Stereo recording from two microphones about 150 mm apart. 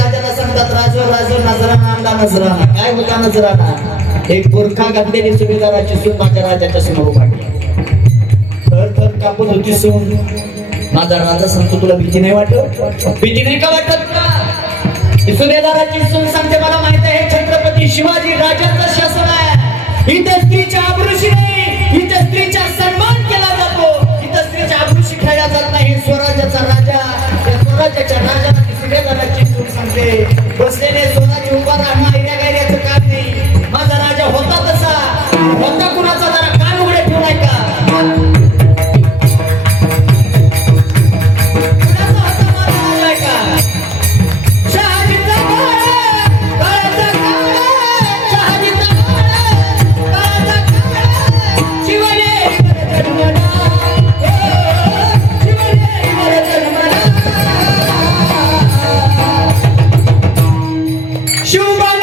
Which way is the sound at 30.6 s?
50° right (ahead or behind).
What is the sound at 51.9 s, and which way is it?
Music, 50° right (ahead or behind).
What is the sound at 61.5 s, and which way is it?
Music, 50° right (ahead or behind).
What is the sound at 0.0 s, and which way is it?
Music, 50° right (ahead or behind).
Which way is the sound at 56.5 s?
50° right (ahead or behind).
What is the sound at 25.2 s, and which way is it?
Music, 50° right (ahead or behind).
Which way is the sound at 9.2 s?
45° right (ahead or behind).